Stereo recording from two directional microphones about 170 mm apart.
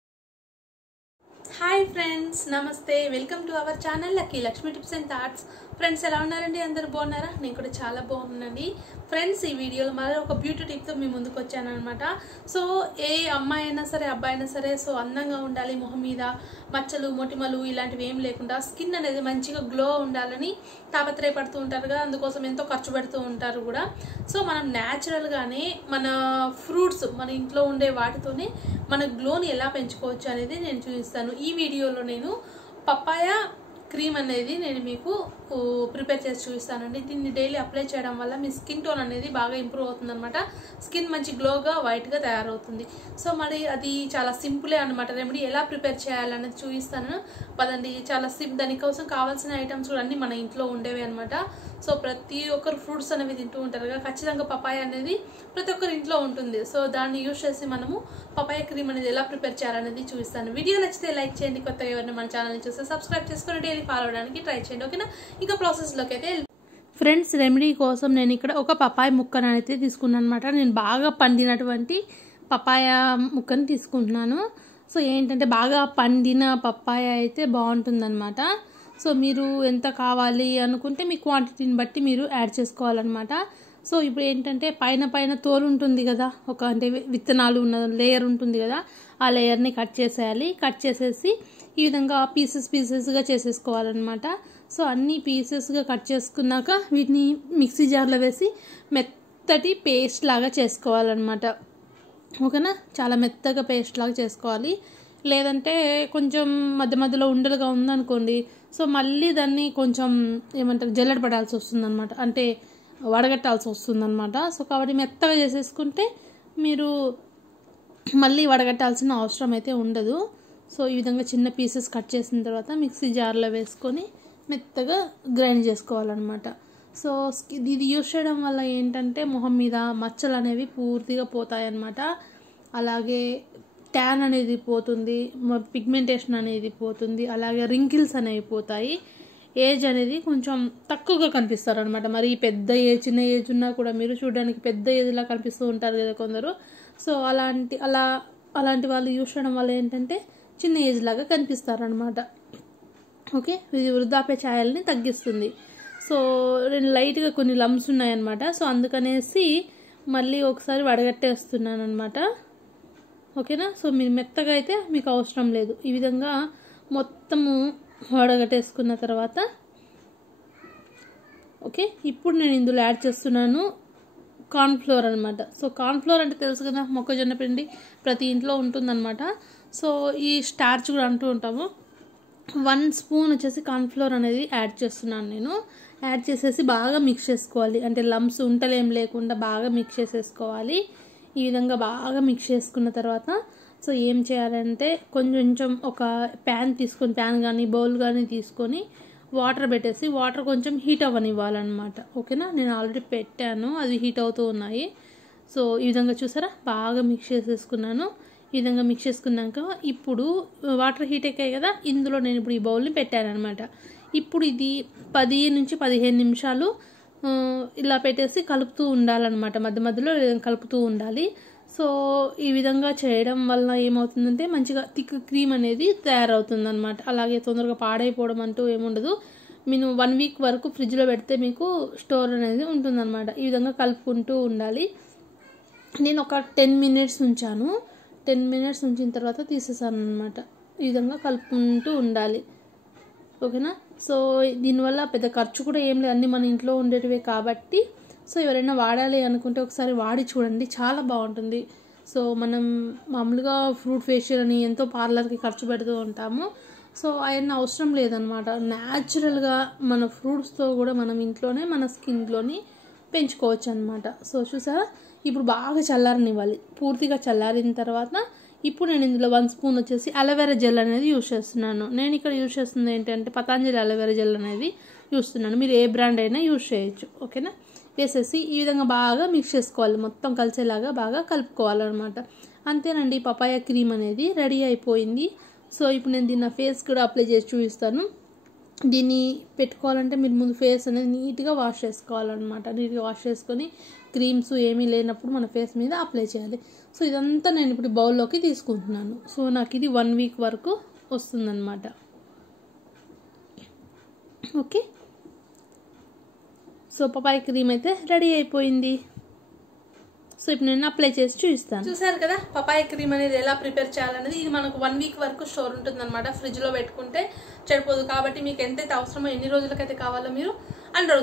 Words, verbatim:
Hi friends नमस्ते welcome to our channel lucky Lakshmi tips and thoughts friends ఎలా ఉన్నారండి అందరూ బాగున్నారా నేను కూడా చాలా బాగున్నానండి ఫ్రెండ్స్ ఈ వీడియోలో మరి ఒక బ్యూటీ టిప్ తో మీ ముందుకు వచ్చాను అన్నమాట సో ఏ అమ్మాయి అయినా సరే అబ్బాయి అయినా సరే సో అందంగా ఉండాలి మొహం మీద మచ్చలు మొటిమలు ఇలాంటివి ఏం లేకుండా స్కిన్ అనేది మంచిగా గ్లో ఉండాలని తాపత్రయపడుతూ ఉంటారు కదా అందుకోసం ఎంతో ఖర్చు పెడుతూ ఉంటారు కూడా సో మనం నేచురల్ గానే మన ఫ్రూట్స్ మన ఇంట్లో ఉండే వాటితోనే మన గ్లోని ఎలా పెంచుకోవచ్చు అనేది నేను చూపిస్తాను ఈ వీడియోలో నేను పపాయ క్రీమ్ అనేది నేను మీకు ప్రిపేర్ చేసి చూపిస్తానండి దీన్ని డైలీ అప్లై చేయడం వల్ల మీ స్కిన్ టోన్ అనేది బాగా ఇంప్రూవ్ అవుతుందన్నమాట స్కిన్ మంచి గ్లోగా వైట్ గా తయారవుతుంది సో మరి అది చాలా సింపుల్ అన్నమాట రెమెడీ ఎలా ప్రిపేర్ చేయాలనేది చూపిస్తాను పదండి చాలా సింపుల్ దాని కోసం కావాల్సిన ఐటమ్స్ కూడా అన్ని మన ఇంట్లో ఉండేవి అన్నమాట సో ప్రతి ఒక్కరు ఫ్రూట్స్ అనేవి తింటూ ఉంటారు కదా ఖచ్చితంగా పపాయ అనేది ప్రతి ఒక్కరి ఇంట్లో ఉంటుంది సో దాన్ని యూస్ చేసి మనము పపాయ క్రీమ్ అనేది ఎలా ప్రిపేర్ చేయాలనేది చూపిస్తాను వీడియో నచ్చితే లైక్ చేయండి కొత్తగా ఎవరైనా మన ఛానల్ ని చూస్తే సబ్స్క్రైబ్ చేసుకొని డైలీ ఫాలో అవడానికి ట్రై చేయండి ఓకేనా ఇక ప్రాసెస్ లోకి అయితే ఫ్రెండ్స్ రెమెడీ కోసం నేను ఇక్కడ ఒక పపాయ ముక్కను అయితే తీసుకున్నాను అన్నమాట నేను బాగా పండినటువంటి పపాయ ముక్కను తీసుకుంటున్నాను సో ఏంటంటే బాగా పండిన పపాయ అయితే బాగుంటుందన్నమాట సో మీరు ఎంత కావాలి అనుకుంటే మీ క్వాంటిటీని బట్టి మీరు యాడ్ చేసుకోవాలన్నమాట సో ఇప్పుడు ఏంటంటే పైన పైన తోలు ఉంటుంది కదా ఒక అంటే విత్తనాలు ఉన్న లేయర్ ఉంటుంది కదా ఆ లేయర్ని కట్ చేసేయాలి కట్ చేసేసి ఈ విధంగా పీసెస్ పీసెస్గా చేసేసుకోవాలన్నమాట సో అన్ని పీసెస్గా కట్ చేసుకున్నాక వీటిని మిక్సీ జార్లో వేసి మెత్తటి పేస్ట్ లాగా చేసుకోవాలన్నమాట ఓకేనా చాలా మెత్తగా పేస్ట్ లాగా చేసుకోవాలి లేదంటే కొంచెం మధ్య మధ్యలో ఉండలుగా ఉందనుకోండి సో మళ్ళీ దాన్ని కొంచెం ఏమంటారు జల్లెడ పడాల్సి వస్తుందన్నమాట అంటే వడగట్టాల్సి వస్తుందన్నమాట సో కాబట్టి మెత్తగా చేసేసుకుంటే మీరు మళ్ళీ వడగట్టాల్సిన అవసరం అయితే ఉండదు సో ఈ విధంగా చిన్న పీసెస్ కట్ చేసిన తర్వాత మిక్సీ జార్లో వేసుకొని మెత్తగా గ్రైండ్ చేసుకోవాలన్నమాట సో ఇది యూస్ చేయడం వల్ల ఏంటంటే మొహం మీద మచ్చలు అనేవి పూర్తిగా పోతాయన్నమాట అలాగే ట్యాన్ అనేది పోతుంది పిగ్మెంటేషన్ అనేది పోతుంది అలాగే రింకిల్స్ అనేవి పోతాయి ఏజ్ అనేది కొంచెం తక్కువగా కనిపిస్తారు అనమాట మరి పెద్ద ఏజ్ చిన్న ఏజ్ ఉన్నా కూడా మీరు చూడడానికి పెద్ద ఏజ్లా కనిపిస్తూ ఉంటారు కదా కొందరు సో అలాంటి అలా అలాంటి వాళ్ళు యూస్ చేయడం వల్ల ఏంటంటే చిన్న ఏజ్ లాగా కనిపిస్తారు అనమాట ఓకే ఇది వృద్ధాప్య ఛాయల్ని తగ్గిస్తుంది సో నేను లైట్గా కొన్ని లమ్స్ ఉన్నాయన్నమాట సో అందుకనేసి మళ్ళీ ఒకసారి వడగట్టేస్తున్నాను అనమాట ఓకేనా సో మీరు మెత్తగా అయితే మీకు అవసరం లేదు ఈ విధంగా మొత్తము వడగట్టేసుకున్న తర్వాత ఓకే, ఇప్పుడు నేను ఇందులో యాడ్ చేస్తున్నాను కార్న్ ఫ్లోర్ అనమాట. సో కార్న్ ఫ్లోర్ అంటే తెలుసు కదా, మొక్కజొన్న పిండి ప్రతి ఇంట్లో ఉంటుందన్నమాట. సో ఈ స్టార్చ్ కూడా అంటూ ఉంటాము. వన్ స్పూన్ వచ్చేసి కార్న్ ఫ్లోర్ అనేది యాడ్ చేస్తున్నాను నేను. యాడ్ చేసేసి బాగా మిక్స్ చేసుకోవాలి, అంటే లంప్స్ ఉంటలేం లేకుండా బాగా మిక్స్ చేసేసుకోవాలి. ఈ విధంగా బాగా మిక్స్ చేసుకున్న తర్వాత సో ఏం చేయాలంటే కొంచెం ఒక ప్యాన్ తీసుకొని, ప్యాన్ కానీ బౌల్ కానీ తీసుకొని వాటర్ పెట్టేసి వాటర్ కొంచెం హీట్ అవ్వనివ్వాలన్నమాట. ఓకేనా, నేను ఆల్రెడీ పెట్టాను, అది హీట్ అవుతూ ఉన్నాయి. సో ఈ విధంగా చూసారా, బాగా మిక్స్ చేసేసుకున్నాను. ఈ విధంగా మిక్స్ చేసుకున్నాక ఇప్పుడు వాటర్ హీట్ ఎక్కాయి కదా, ఇందులో నేను ఇప్పుడు ఈ బౌల్ని పెట్టాను అనమాట. ఇప్పుడు ఇది పది నుంచి పదిహేను నిమిషాలు ఇలా పెట్టేసి కలుపుతూ ఉండాలన్నమాట. మధ్య మధ్యలో కలుపుతూ ఉండాలి. సో ఈ విధంగా చేయడం వల్ల ఏమవుతుందంటే మంచిగా థిక్ క్రీమ్ అనేది తయారవుతుంది అనమాట. అలాగే తొందరగా పాడైపోవడం అంటూ ఏముండదు. నేను వన్ వీక్ వరకు ఫ్రిడ్జ్లో పెడితే మీకు స్టోర్ అనేది ఉంటుందన్నమాట. ఈ విధంగా కలుపుకుంటూ ఉండాలి. నేను ఒక టెన్ మినిట్స్ ఉంచాను. టెన్ మినిట్స్ ఉంచిన తర్వాత తీసేసాను అనమాట. ఈ విధంగా కలుపుకుంటూ ఉండాలి. ఓకేనా, సో దీనివల్ల పెద్ద ఖర్చు కూడా ఏం లేదు, అన్నీ మన ఇంట్లో ఉండేటివే కాబట్టి. సో ఎవరైనా వాడాలి అనుకుంటే ఒకసారి వాడి చూడండి, చాలా బాగుంటుంది. సో మనం మామూలుగా ఫ్రూట్ ఫేషియల్ అని ఎంతో పార్లర్కి ఖర్చు పెడుతూ ఉంటాము. సో అవన్నీ అవసరం లేదనమాట. న్యాచురల్గా మన ఫ్రూట్స్తో కూడా మనం ఇంట్లోనే మన స్కిన్లోని పెంచుకోవచ్చు అనమాట. సో చూసారా, ఇప్పుడు బాగా చల్లారనివ్వాలి. పూర్తిగా చల్లారిన తర్వాత ఇప్పుడు నేను ఇందులో వన్ స్పూన్ వచ్చేసి అలోవెరా జెల్ అనేది యూజ్ చేస్తున్నాను. నేను ఇక్కడ యూజ్ చేస్తుంది ఏంటంటే పతాంజలి అలోవెరా జెల్ అనేది యూజ్ చేస్తున్నాను. మీరు ఏ బ్రాండ్ అయినా యూజ్ చేయొచ్చు. ఓకేనా, వేసేసి ఈ విధంగా బాగా మిక్స్ చేసుకోవాలి, మొత్తం కలిసేలాగా బాగా కలుపుకోవాలన్నమాట. అంతేనండి, పపాయ క్రీమ్ అనేది రెడీ అయిపోయింది. సో ఇప్పుడు నేను దీన్ని ఫేస్ కూడా అప్లై చేసి చూపిస్తాను. దీన్ని పెట్టుకోవాలంటే మీరు ముందు ఫేస్ అనేది నీట్గా వాష్ చేసుకోవాలన్నమాట. నీట్గా వాష్ చేసుకొని క్రీమ్స్ ఏమీ లేనప్పుడు మన ఫేస్ మీద అప్లై చేయాలి. సో ఇదంతా నేను ఇప్పుడు బౌల్లోకి తీసుకుంటున్నాను. సో నాకు ఇది వన్ వీక్ వరకు వస్తుందన్నమాట. ఓకే, సో పపాయ క్రీమ్ అయితే రెడీ అయిపోయింది. సో ఇప్పుడు నేను అప్లై చేసి చూపిస్తాను. చూసారు కదా పపాయ క్రీమ్ అనేది ఎలా ప్రిపేర్ చేయాలనేది. ఇది మనకు వన్ వీక్ వరకు స్టోర్ ఉంటుంది అనమాట. ఫ్రిడ్జ్లో పెట్టుకుంటే చెడిపోదు. కాబట్టి మీకు ఎంతైతే అవసరమో, ఎన్ని రోజులకైతే కావాలో మీరు అన్ని రోజులు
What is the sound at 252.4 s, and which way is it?
A woman's voice, 15° left (ahead or behind).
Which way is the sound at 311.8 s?
Centre (ahead or behind).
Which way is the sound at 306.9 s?
10° left (ahead or behind).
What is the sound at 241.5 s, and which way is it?
A woman's voice, 5° left (ahead or behind).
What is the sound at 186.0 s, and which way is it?
A woman's voice, 15° left (ahead or behind).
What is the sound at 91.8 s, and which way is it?
A woman's voice, 15° left (ahead or behind).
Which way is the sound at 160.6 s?
10° left (ahead or behind).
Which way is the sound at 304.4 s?
10° left (ahead or behind).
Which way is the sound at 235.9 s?
10° left (ahead or behind).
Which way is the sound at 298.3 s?
20° left (ahead or behind).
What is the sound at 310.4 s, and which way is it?
A woman's voice, 10° left (ahead or behind).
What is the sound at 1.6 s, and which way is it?
A woman's voice, centre (ahead or behind).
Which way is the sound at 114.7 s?
20° left (ahead or behind).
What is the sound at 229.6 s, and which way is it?
A woman's voice, 10° left (ahead or behind).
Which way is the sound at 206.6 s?
10° left (ahead or behind).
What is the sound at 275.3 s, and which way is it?
A woman's voice, 5° left (ahead or behind).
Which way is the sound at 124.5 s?
20° left (ahead or behind).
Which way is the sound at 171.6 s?
15° left (ahead or behind).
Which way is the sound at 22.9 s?
Centre (ahead or behind).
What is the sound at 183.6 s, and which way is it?
A woman's voice, 5° left (ahead or behind).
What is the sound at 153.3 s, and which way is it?
A woman's voice, 15° left (ahead or behind).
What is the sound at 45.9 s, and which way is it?
A woman's voice, centre (ahead or behind).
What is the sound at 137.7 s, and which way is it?
A woman's voice, 15° left (ahead or behind).